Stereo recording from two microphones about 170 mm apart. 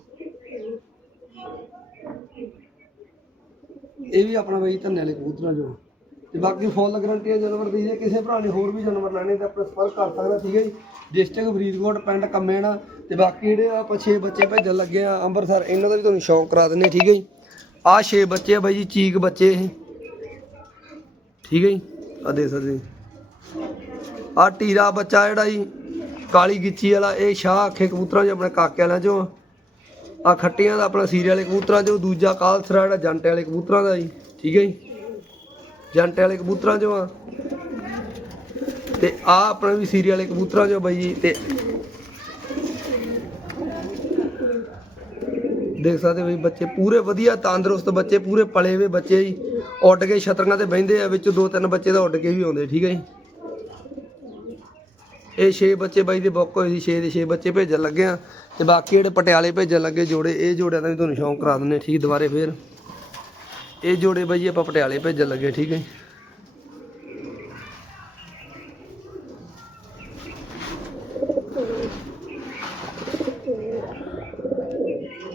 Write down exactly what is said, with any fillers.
ਇਹ ਵੀ ਆਪਣਾ ਬਈ ਧੰਨੇ ਵਾਲੇ ਕਬੂਤਰਾਂ ਜੋ ਤੇ ਬਾਕੀ ਫੁੱਲ ਗਰੰਟੀ ਹੈ ਜਾਨਵਰ ਦੀ। ਜੇ ਕਿਸੇ ਭਰਾ ਨੇ ਹੋਰ ਵੀ ਜਾਨਵਰ ਲੈਣੇ ਤਾਂ ਆਪਣੇ ਸੰਪਰਕ ਕਰ ਸਕਦਾ। ਠੀਕ ਹੈ ਜੀ, ਡਿਸਟ੍ਰਿਕਟ ਫਰੀਦਕੋਟ, ਪਿੰਡ ਕੰਮੇਣਾ। ਤੇ ਬਾਕੀ ਜਿਹੜੇ ਆਪਾਂ ਛੇ ਬੱਚੇ ਭੇਜਣ ਲੱਗੇ ਆ ਅੰਮ੍ਰਿਤਸਰ, ਇਹਨਾਂ ਦਾ ਵੀ ਤੁਹਾਨੂੰ ਸ਼ੌਂਕ ਕਰਾ ਦਿੰਦੇ। ਠੀਕ ਹੈ ਜੀ, ਆਹ ਛੇ ਬੱਚੇ ਆ ਬਾਈ ਜੀ, ਚੀਕ ਬੱਚੇ ਇਹ। ਠੀਕ ਹੈ ਜੀ, ਆ ਦੇਖ ਸਕਦੇ ਆਹ ਟੀਰਾ ਬੱਚਾ ਜਿਹੜਾ ਜੀ ਕਾਲੀ ਗਿੱਚੀ ਵਾਲਾ, ਇਹ ਸ਼ਾਹ ਅੱਖੇ ਕਬੂਤਰਾਂ 'ਚ ਆਪਣੇ ਕਾਕੇ ਵਾਲਿਆਂ 'ਚੋਂ। ਆ ਖੱਟੀਆਂ ਦਾ ਆਪਣਾ ਸੀਰੇ ਵਾਲੇ ਕਬੂਤਰਾਂ 'ਚੋਂ। ਦੂਜਾ ਕਾਲਸਰਾ ਜਿਹੜਾ ਜੰਟੇ ਵਾਲੇ ਕਬੂਤਰਾਂ ਦਾ ਜੀ। ਠੀਕ ਹੈ ਜੀ, ਜੰਟੇ ਵਾਲੇ ਕਬੂਤਰਾਂ 'ਚੋਂ ਆ। ਤੇ ਆ ਆਪਣੇ ਵੀ ਸੀਰੇ ਵਾਲੇ ਕਬੂਤਰਾਂ 'ਚੋਂ ਬਾਈ ਜੀ। ਤੇ ਦੇਖ ਸਕਦੇ ਬਈ ਬੱਚੇ ਪੂਰੇ ਵਧੀਆ ਤੰਦਰੁਸਤ ਬੱਚੇ, ਪੂਰੇ ਪਲੇ ਹੋਏ ਬੱਚੇ ਜੀ। ਉੱਡ ਕੇ ਛਤਰੀਆਂ ਤੇ ਬਹਿੰਦੇ ਆ, ਵਿੱਚ ਦੋ ਤਿੰਨ ਬੱਚੇ ਤਾਂ ਉੱਡ ਕੇ ਵੀ ਆਉਂਦੇ। ਠੀਕ ਹੈ ਜੀ, ਇਹ ਛੇ ਬੱਚੇ ਬਾਈ ਦੇ ਬੁੱਕ ਹੋਏ ਸੀ, ਛੇ ਦੇ ਛੇ ਬੱਚੇ ਭੇਜਣ ਲੱਗੇ ਆ। ਤੇ ਬਾਕੀ ਜਿਹੜੇ ਪਟਿਆਲੇ ਭੇਜਣ ਲੱਗੇ ਜੋੜੇ, ਇਹ ਜੋੜਿਆਂ ਦਾ ਵੀ ਤੁਹਾਨੂੰ ਸ਼ੌਂਕ ਕਰਾ ਦਿੰਦੇ। ਠੀਕ, ਦੁਬਾਰੇ ਫੇਰ ਇਹ ਜੋੜੇ ਬਾਈ ਆਪਾਂ ਪਟਿਆਲੇ ਭੇਜਣ ਲੱਗੇ। ਠੀਕ ਹੈ,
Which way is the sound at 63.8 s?
Centre (ahead or behind).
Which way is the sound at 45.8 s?
5° left (ahead or behind).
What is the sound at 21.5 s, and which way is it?
Speech, 5° left (ahead or behind).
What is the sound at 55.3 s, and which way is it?
A man's voice, 5° left (ahead or behind).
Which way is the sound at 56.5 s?
5° left (ahead or behind).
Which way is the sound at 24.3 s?
5° left (ahead or behind).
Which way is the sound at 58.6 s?
30° left (ahead or behind).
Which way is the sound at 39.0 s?
5° left (ahead or behind).